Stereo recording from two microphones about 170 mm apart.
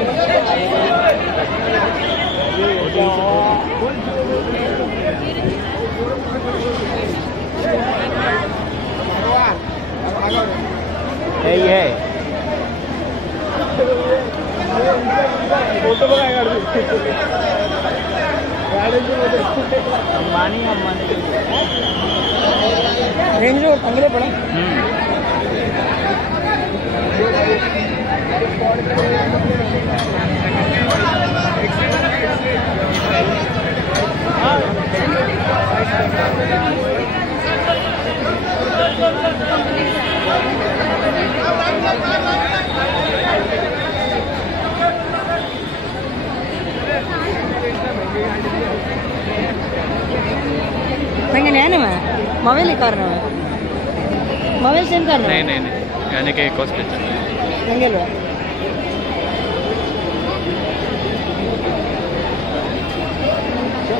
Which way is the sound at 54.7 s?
35° right (ahead or behind).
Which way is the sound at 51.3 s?
50° right (ahead or behind).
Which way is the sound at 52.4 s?
25° right (ahead or behind).